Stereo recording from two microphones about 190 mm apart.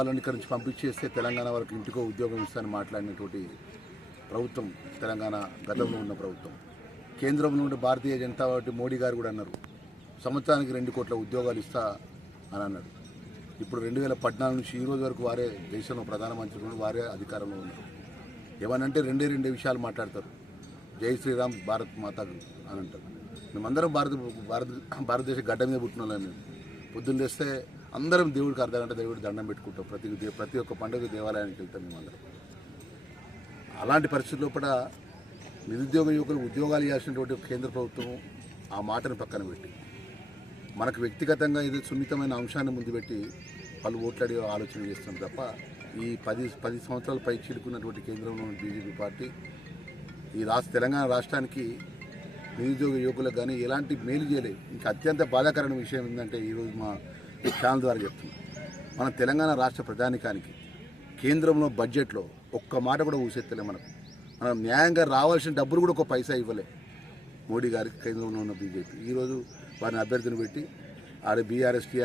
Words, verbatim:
నుంచి పంపించేస్తే తెలంగాణ వరకు ఇంటికో ఉద్యోగం ఇస్తానని మాట్లాడినటువంటి ప్రభుత్వం తెలంగాణ గతంలో ఉన్న ప్రభుత్వం. కేంద్రం నుండి భారతీయ జనతా పార్టీ మోడీ గారు కూడా అన్నారు సంవత్సరానికి రెండు కోట్ల ఉద్యోగాలు ఇస్తా అని అన్నాడు. ఇప్పుడు రెండు వేల పద్నాలుగు నుంచి ఈ రోజు వరకు వారే దేశంలో ప్రధానమంత్రి వారే అధికారంలో ఉన్నారు. ఏమనంటే రెండే రెండే విషయాలు మాట్లాడతారు, జై శ్రీరామ్ భారత్ మాతాకు అని అంటారు. మేమందరం భారత భారత భారతదేశ గడ్డ మీద పుట్టిన వాళ్ళని పొద్దున్న లేస్తే అందరం దేవుడికి అర్ధ గంట దేవుడికి దండం పెట్టుకుంటాం. ప్రతి ప్రతి ఒక్క పండుగ దేవాలయానికి వెళ్తాం మేమందరం. అలాంటి పరిస్థితుల్లో కూడా నిరుద్యోగ యువకులు ఉద్యోగాలు ఇవ్వాల్సినటువంటి కేంద్ర ప్రభుత్వం ఆ మాటను పక్కన పెట్టి మనకు వ్యక్తిగతంగా ఇది సున్నితమైన అంశాన్ని ముందు పెట్టి వాళ్ళు ఓట్లాడి ఆలోచన చేస్తుంది తప్ప ఈ పది పది సంవత్సరాల పై చిలుకున్నటువంటి కేంద్రంలో బీజేపీ పార్టీ ఈ రాష్ట్ర తెలంగాణ రాష్ట్రానికి నిరుద్యోగ యువకులకు కానీ ఎలాంటి మేలు చేయలేదు. ఇంకా అత్యంత బాధాకరమైన విషయం ఏంటంటే ఈరోజు మా ఛానల్ ద్వారా చెప్తున్నాం, మన తెలంగాణ రాష్ట్ర ప్రజానికానికి కేంద్రంలో బడ్జెట్లో ఒక్క మాట కూడా ఊసెత్తలే. మనకు మనం న్యాయంగా రావాల్సిన డబ్బులు కూడా ఒక పైసా ఇవ్వలే మోడీ గారికి కేంద్రంలో ఉన్న బీజేపీ. ఈరోజు వారిని అభ్యర్థిని పెట్టి ఆడ బీఆర్ఎస్కి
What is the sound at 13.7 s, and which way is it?
A man's voice, 5° left (ahead or behind).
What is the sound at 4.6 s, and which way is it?
A man's voice, 10° left (ahead or behind).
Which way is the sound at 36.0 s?
Centre (ahead or behind).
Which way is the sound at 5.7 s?
15° left (ahead or behind).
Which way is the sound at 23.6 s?
Centre (ahead or behind).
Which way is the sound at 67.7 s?
Centre (ahead or behind).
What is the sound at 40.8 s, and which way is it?
Speech, centre (ahead or behind).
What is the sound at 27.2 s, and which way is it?
A man's voice, centre (ahead or behind).